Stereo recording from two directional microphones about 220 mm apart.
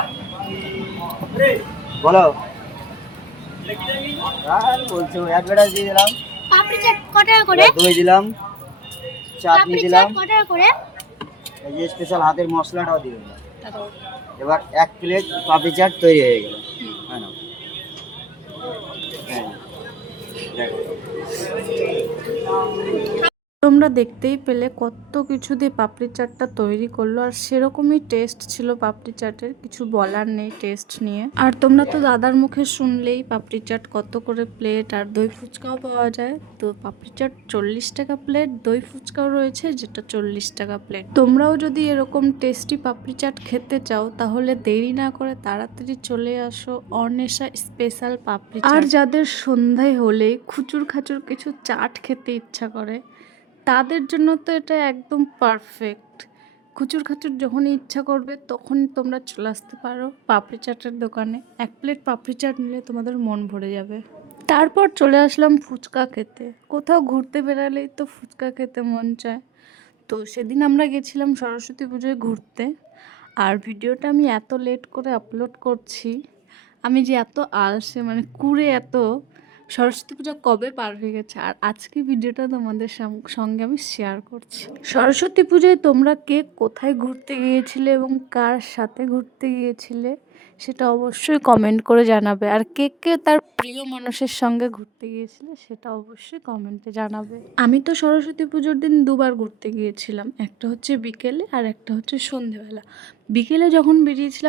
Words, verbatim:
বলো আর বলছো অ্যাডভার্টাইজ দিয়ে দিলাম পাপড়ি চাট কত টাকা করে দই দিলাম চাটনি দিলাম কত টাকা করে এই যে স্পেশাল হাতের মশলাটাও দিয়ে দিলাম এবার এক প্লেট পাপড়ি চাট তৈরি হয়ে গেল হ্যাঁ না তোমরা দেখতেই পেলে কত কিছু দিয়ে পাপড়ি চাটটা তৈরি করলো আর সেরকমই টেস্ট ছিল পাপড়ি চাটের, কিছু বলার নেই টেস্ট নিয়ে। আর তোমরা তো দাদার মুখে শুনলেই পাপড়ি চাট কত করে প্লেট, আর দই ফুচকাও পাওয়া যায়। তো পাপড়ি চাট চল্লিশ টাকা প্লেট, দই ফুচকাও রয়েছে যেটা চল্লিশ টাকা প্লেট। তোমরাও যদি এরকম টেস্টি পাপড়ি চাট খেতে চাও তাহলে দেরি না করে তাড়াতাড়ি চলে আসো অর্ণেশা স্পেশাল পাপড়ি চাট। আর যাদের সন্ধ্যায় হলেই খুচুর খাচুর কিছু চাট খেতে ইচ্ছা করে তাদের জন্য তো এটা একদম পারফেক্ট। খুচুর খাচুর যখন ইচ্ছা করবে তখনই তোমরা চলে আসতে পারো পাপড়ি চাটের দোকানে। এক প্লেট পাপড়ি চাট নিলে তোমাদের মন ভরে যাবে। তারপর চলে আসলাম ফুচকা খেতে। কোথাও ঘুরতে বেরালেই তো ফুচকা খেতে মন চায়। তো সেদিন আমরা গেছিলাম সরস্বতী পুজোয় ঘুরতে। আর ভিডিওটা আমি এত লেট করে আপলোড করছি, আমি যে এত আলসে মানে কুড়ে এত, সরস্বতী পূজা কবে পার হয়ে গেছে আর আজকে ভিডিওটা তোমাদের সঙ্গে আমি শেয়ার করছি। সরস্বতী পূজায় তোমরা কে কোথায় ঘুরতে গিয়েছিলে এবং কার সাথে ঘুরতে গিয়েছিলে সেটা অবশ্যই কমেন্ট করে জানাবে। আর কে কে তার প্রিয় মানুষের সঙ্গে ঘুরতে গিয়েছিলে সেটা অবশ্যই কমেন্টে জানাবে। আমি তো সরস্বতী পুজোর দিন দুবার ঘুরতে গিয়েছিলাম, একটা হচ্ছে বিকেলে আর একটা হচ্ছে সন্ধেবেলা। বিকেলে যখন বেরিয়েছিলাম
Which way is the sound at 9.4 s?
5° right (ahead or behind).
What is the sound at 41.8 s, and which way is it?
A woman's voice, 45° right (ahead or behind).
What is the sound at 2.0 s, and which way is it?
A man's voice, 5° right (ahead or behind).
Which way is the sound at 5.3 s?
5° left (ahead or behind).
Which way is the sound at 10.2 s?
50° left (ahead or behind).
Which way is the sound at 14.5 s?
Centre (ahead or behind).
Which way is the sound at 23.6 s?
45° right (ahead or behind).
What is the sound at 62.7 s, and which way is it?
Speech, 40° right (ahead or behind).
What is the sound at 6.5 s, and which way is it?
Speech, 40° left (ahead or behind).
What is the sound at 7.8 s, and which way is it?
A man's voice, 5° left (ahead or behind).